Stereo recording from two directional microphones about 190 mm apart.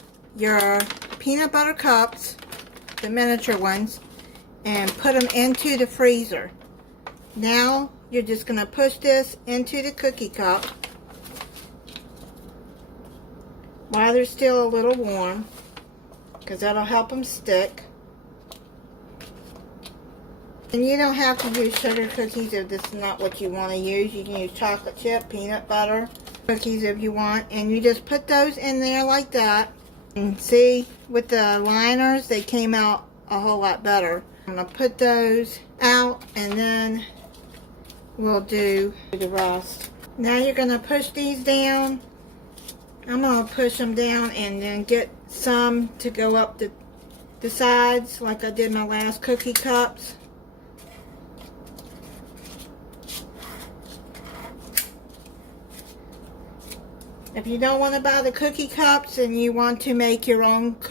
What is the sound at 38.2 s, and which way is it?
Speech, 55° left (ahead or behind).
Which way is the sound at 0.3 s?
55° left (ahead or behind).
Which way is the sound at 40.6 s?
50° left (ahead or behind).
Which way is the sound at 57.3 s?
45° left (ahead or behind).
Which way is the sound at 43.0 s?
50° left (ahead or behind).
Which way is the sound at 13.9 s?
45° left (ahead or behind).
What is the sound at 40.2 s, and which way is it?
Speech, 55° left (ahead or behind).